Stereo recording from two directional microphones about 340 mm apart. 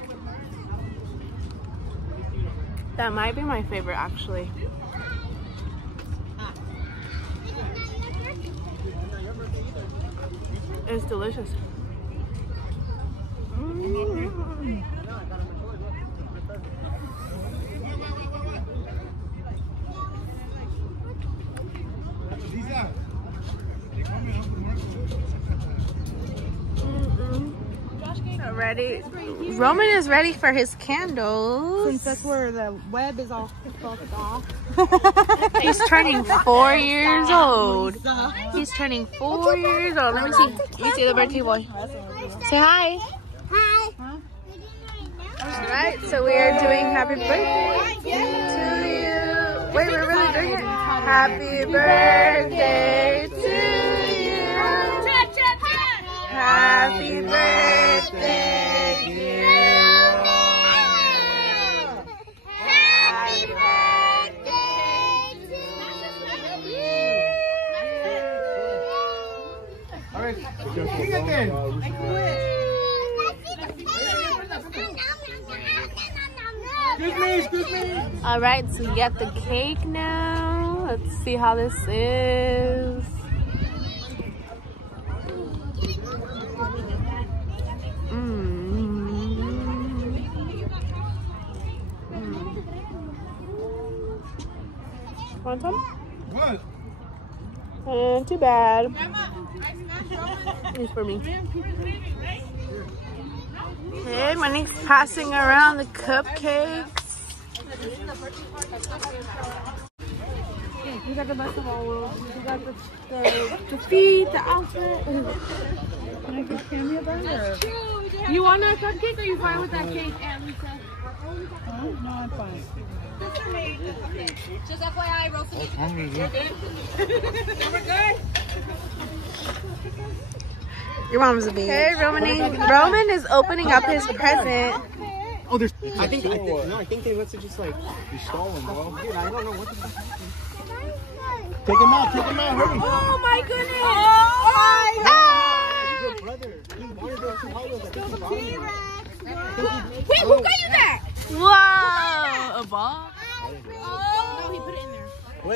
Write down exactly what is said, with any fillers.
That might be my favorite, actually. It's delicious. Mm. Ready. Roman is ready for his candles. Since that's where the web is all fucked off. He's turning four years old. He's turning four years old. Let me see. Let me see the birthday boy. Say hi. Hi. Alright, so we are doing happy birthday to you. Wait, we're really doing it. Happy birthday to you. Happy birthday. Again. Excuse me, excuse me. All right, so you got the cake now. Let's see how this is. Mm. Mm. Want some? What? Uh, too bad. It's for me. Okay, Monique's passing around the cupcakes. You got the best of all worlds. You got the, the, the feet, the outfit. Can I get Cammy a burger? You want a cupcake or are you fine with that cake, Aunt Lisa? Huh? No, I'm fine. Just F Y I, roasted. Oh, hungry, yeah. We're good? We're good? Your mom's a baby. Hey, Roman. Roman is opening up his present. Oh, there's. I think. I think no, I think they must have just like. You stolen, bro. Dude, I don't know what the fuck happened. Take him out. Take him out. Hurry. Oh my goodness. Oh my God. Your brother. He wanted to go to Wait, who got you that? Whoa, a ball. Oh. No, he put it in there.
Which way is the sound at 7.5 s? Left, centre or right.
Centre.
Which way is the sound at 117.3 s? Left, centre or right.
Left.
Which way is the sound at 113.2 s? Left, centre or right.
Right.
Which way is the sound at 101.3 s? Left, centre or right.
Right.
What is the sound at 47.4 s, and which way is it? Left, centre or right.
Child singing, left.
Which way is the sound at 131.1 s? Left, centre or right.
Centre.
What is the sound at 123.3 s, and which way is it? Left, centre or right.
Speech, left.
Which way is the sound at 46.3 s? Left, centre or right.
Left.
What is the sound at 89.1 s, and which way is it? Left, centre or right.
Music, centre.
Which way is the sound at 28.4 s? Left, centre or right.
Centre.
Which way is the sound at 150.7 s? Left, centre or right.
Left.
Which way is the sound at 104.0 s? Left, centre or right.
Centre.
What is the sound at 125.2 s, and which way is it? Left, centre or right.
Speech, left.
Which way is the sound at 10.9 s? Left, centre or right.
Centre.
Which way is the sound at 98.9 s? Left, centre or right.
Centre.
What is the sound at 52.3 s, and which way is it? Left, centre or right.
Female singing, centre.